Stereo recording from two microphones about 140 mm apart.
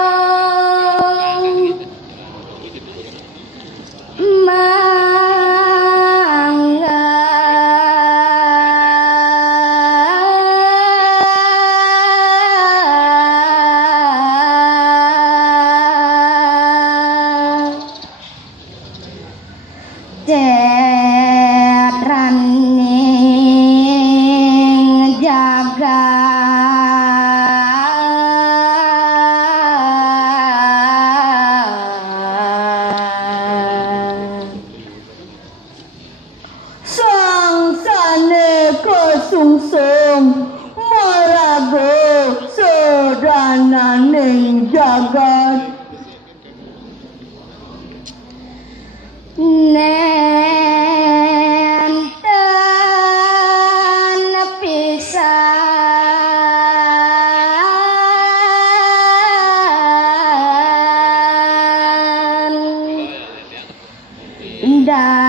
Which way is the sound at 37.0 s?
65° left (ahead or behind).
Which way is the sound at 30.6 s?
50° left (ahead or behind).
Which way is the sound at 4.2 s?
60° left (ahead or behind).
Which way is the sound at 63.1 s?
90° right.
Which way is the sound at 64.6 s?
40° left (ahead or behind).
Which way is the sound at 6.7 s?
55° left (ahead or behind).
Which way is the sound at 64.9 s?
60° left (ahead or behind).